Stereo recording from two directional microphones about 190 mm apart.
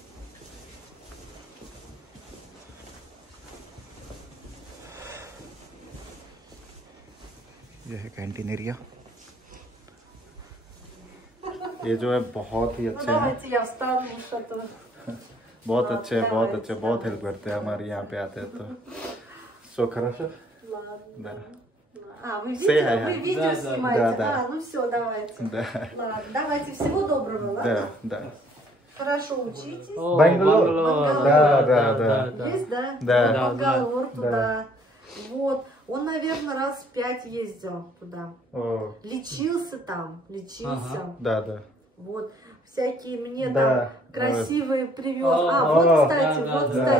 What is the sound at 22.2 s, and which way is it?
Speech, 15° right (ahead or behind).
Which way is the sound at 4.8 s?
15° right (ahead or behind).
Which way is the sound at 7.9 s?
15° right (ahead or behind).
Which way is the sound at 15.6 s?
5° right (ahead or behind).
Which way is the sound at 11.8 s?
Centre (ahead or behind).